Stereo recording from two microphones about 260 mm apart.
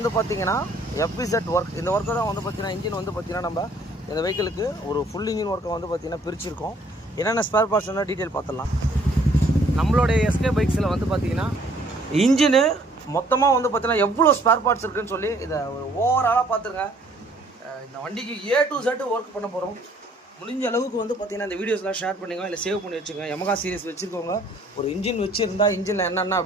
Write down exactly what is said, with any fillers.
வந்து பார்த்தீங்கன்னா FZ work இந்த ஒர்க்கு தான் வந்து பார்த்தீங்கன்னா இன்ஜின் வந்து பார்த்தீங்கன்னா நம்ம இந்த வெஹிக்கிளுக்கு ஒரு ஃபுல் இன்ஜின் ஒர்க்கை வந்து பார்த்தீங்கன்னா பிரிச்சிருக்கோம். என்னென்ன ஸ்பேர் பார்ட்ஸ்னா டீட்டெயில் பார்த்துடலாம். நம்மளுடைய எஸ்கே பைக்ஸில் வந்து பார்த்தீங்கன்னா இன்ஜினு மொத்தமாக வந்து பார்த்தீங்கன்னா எவ்வளோ ஸ்பேர் பார்ட்ஸ் இருக்குதுன்னு சொல்லி இதை ஒரு ஓவராலாக பார்த்துருங்க. இந்த வண்டிக்கு ஏ டு செட்டு ஒர்க் பண்ண போகிறோம். முடிஞ்ச அளவுக்கு வந்து பார்த்தீங்கன்னா இந்த வீடியோஸ்லாம் ஷேர் பண்ணிங்க, இல்லை சேவ் பண்ணி வச்சுக்கோங்க. Yamaha series வச்சுருக்கோங்க. ஒரு இன்ஜின் வச்சுருந்தா இன்ஜினில் என்னென்ன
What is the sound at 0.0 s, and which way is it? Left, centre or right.
Speech, centre.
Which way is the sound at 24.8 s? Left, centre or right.
Left.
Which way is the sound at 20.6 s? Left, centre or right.
Centre.